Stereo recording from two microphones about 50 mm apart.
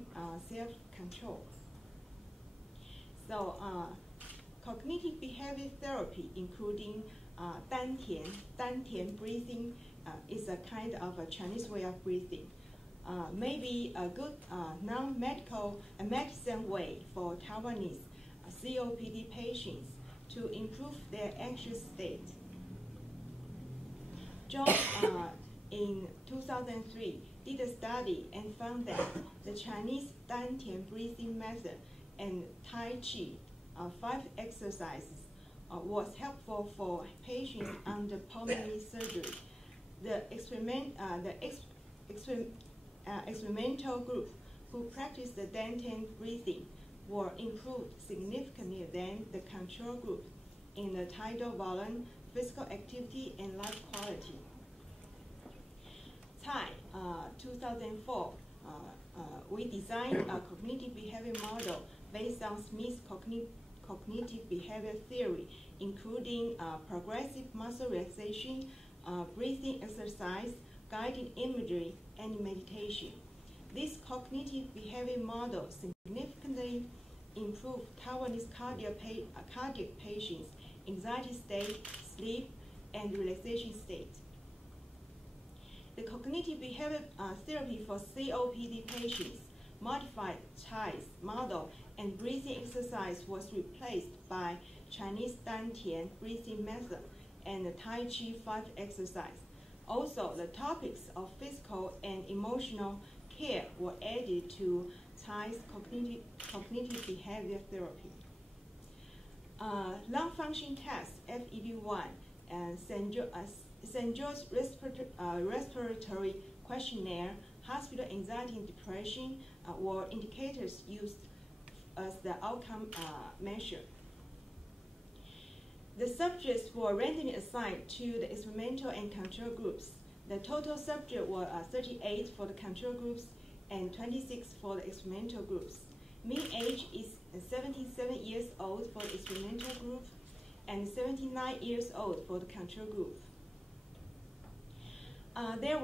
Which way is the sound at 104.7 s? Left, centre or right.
Centre.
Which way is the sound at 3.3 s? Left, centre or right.
Centre.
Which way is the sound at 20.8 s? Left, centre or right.
Centre.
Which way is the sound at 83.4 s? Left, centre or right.
Centre.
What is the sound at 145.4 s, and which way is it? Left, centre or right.
A woman's voice, centre.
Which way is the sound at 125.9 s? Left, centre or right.
Centre.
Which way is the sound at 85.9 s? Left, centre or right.
Centre.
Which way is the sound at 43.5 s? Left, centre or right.
Centre.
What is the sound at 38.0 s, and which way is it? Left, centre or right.
Speech, centre.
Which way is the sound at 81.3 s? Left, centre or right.
Centre.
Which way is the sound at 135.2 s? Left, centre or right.
Centre.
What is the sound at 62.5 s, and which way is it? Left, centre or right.
A woman's voice, centre.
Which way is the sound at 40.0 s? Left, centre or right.
Centre.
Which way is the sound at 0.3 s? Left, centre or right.
Centre.